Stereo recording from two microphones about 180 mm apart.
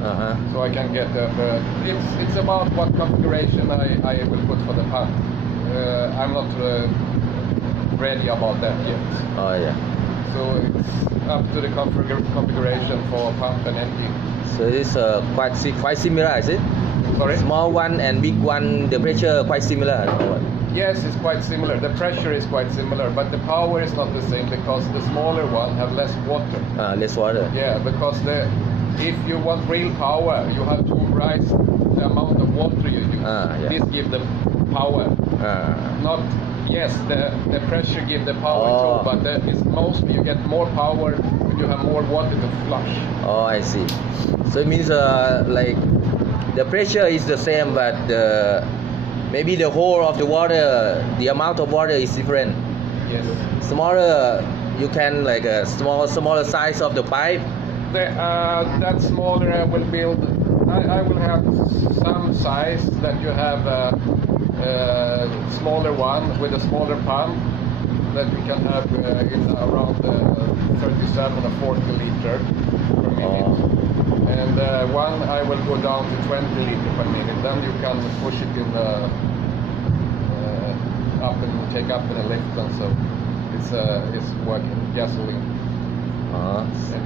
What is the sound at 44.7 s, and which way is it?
Speech, 10° left (ahead or behind).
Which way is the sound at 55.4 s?
30° left (ahead or behind).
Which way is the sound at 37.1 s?
15° left (ahead or behind).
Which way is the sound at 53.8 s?
30° left (ahead or behind).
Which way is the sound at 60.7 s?
15° left (ahead or behind).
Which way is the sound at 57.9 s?
15° left (ahead or behind).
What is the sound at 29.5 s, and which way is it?
Speech, 15° left (ahead or behind).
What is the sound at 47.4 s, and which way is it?
Speech, 15° left (ahead or behind).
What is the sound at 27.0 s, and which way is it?
Speech, 15° left (ahead or behind).